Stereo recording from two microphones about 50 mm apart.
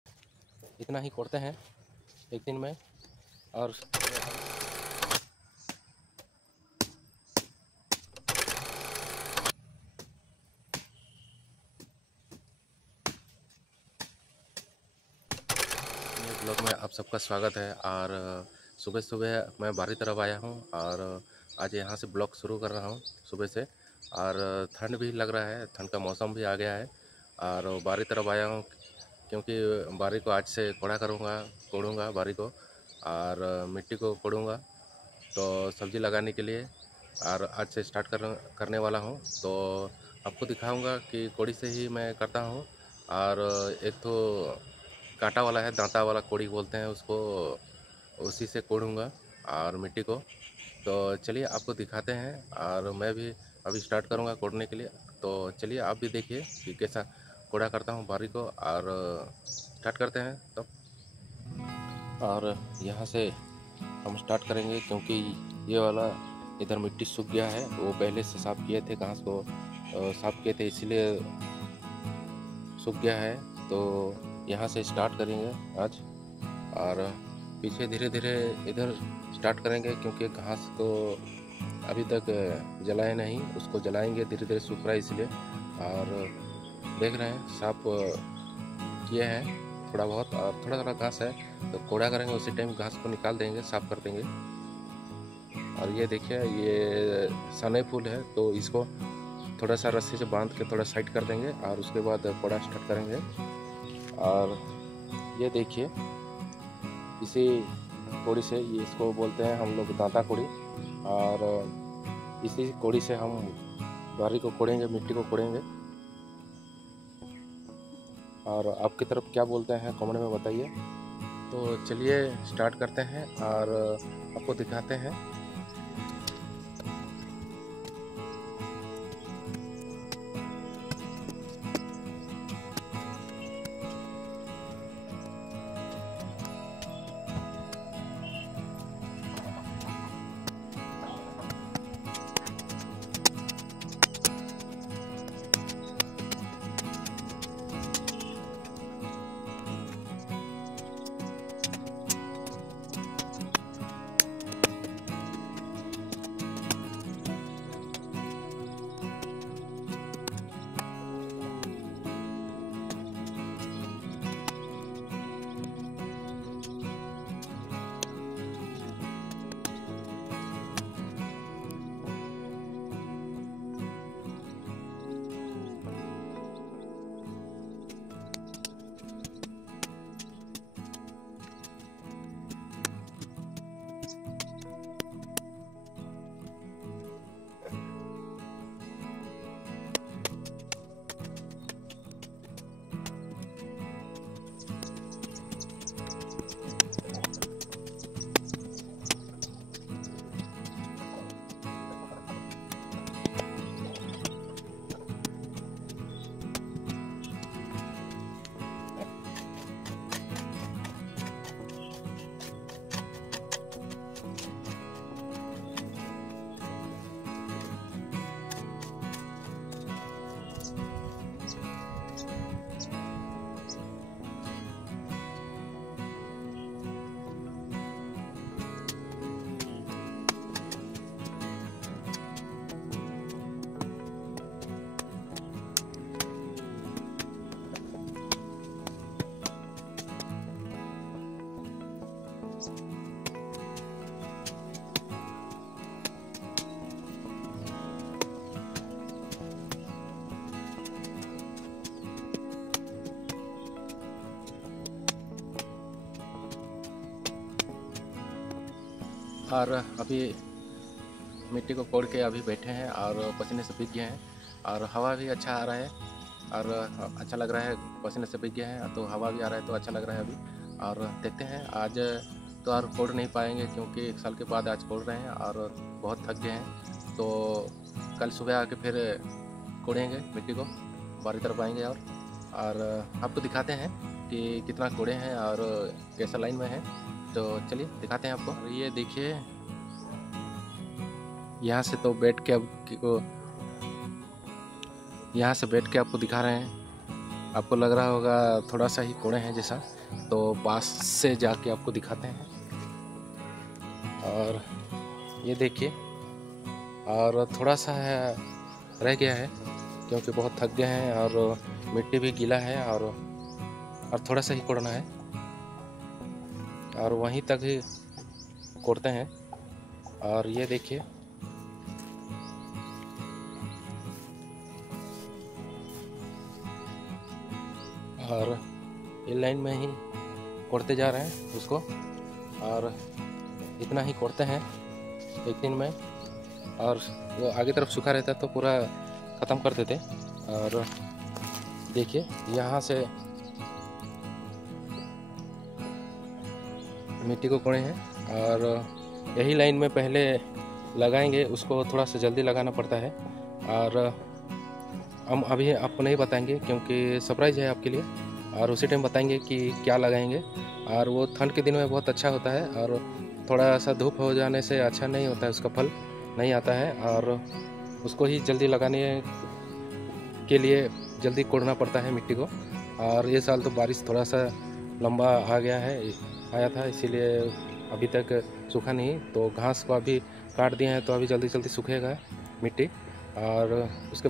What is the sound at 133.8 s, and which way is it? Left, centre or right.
Music, right.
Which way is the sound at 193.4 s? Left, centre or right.
Right.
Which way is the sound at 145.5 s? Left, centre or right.
Right.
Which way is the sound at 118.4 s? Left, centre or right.
Right.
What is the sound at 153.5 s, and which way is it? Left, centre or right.
Music, right.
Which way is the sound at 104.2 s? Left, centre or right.
Right.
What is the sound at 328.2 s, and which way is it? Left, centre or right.
Music, centre.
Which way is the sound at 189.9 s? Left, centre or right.
Right.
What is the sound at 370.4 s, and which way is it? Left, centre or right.
Speech, centre.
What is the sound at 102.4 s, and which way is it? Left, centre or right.
Speech, right.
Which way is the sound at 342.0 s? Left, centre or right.
Centre.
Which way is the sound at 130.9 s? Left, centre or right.
Right.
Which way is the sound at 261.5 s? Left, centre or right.
Centre.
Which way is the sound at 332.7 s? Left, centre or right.
Centre.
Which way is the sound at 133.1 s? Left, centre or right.
Right.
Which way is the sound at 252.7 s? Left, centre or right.
Right.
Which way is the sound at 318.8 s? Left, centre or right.
Centre.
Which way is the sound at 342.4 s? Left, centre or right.
Centre.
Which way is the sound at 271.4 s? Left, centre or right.
Centre.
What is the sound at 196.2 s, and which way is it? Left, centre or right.
Music, right.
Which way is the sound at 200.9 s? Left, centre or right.
Right.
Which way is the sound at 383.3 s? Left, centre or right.
Centre.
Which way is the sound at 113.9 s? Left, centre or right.
Right.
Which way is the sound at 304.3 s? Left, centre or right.
Centre.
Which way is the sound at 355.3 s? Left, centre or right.
Right.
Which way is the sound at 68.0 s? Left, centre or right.
Right.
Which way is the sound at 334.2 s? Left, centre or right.
Centre.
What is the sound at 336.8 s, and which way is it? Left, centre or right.
Speech, centre.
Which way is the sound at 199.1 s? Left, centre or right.
Centre.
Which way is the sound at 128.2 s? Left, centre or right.
Right.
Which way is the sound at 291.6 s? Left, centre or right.
Centre.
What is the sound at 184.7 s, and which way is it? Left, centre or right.
Music, centre.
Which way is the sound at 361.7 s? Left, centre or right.
Centre.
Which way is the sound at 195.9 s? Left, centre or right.
Right.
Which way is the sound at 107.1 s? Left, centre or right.
Right.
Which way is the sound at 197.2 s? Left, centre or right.
Right.